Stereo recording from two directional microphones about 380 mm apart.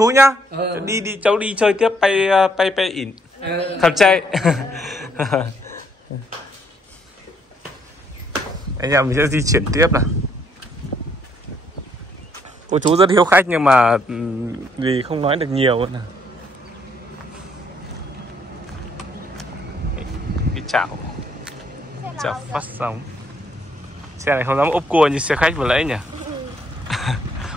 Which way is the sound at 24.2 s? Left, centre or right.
Centre.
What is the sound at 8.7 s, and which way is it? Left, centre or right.
Speech, centre.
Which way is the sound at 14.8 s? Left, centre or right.
Centre.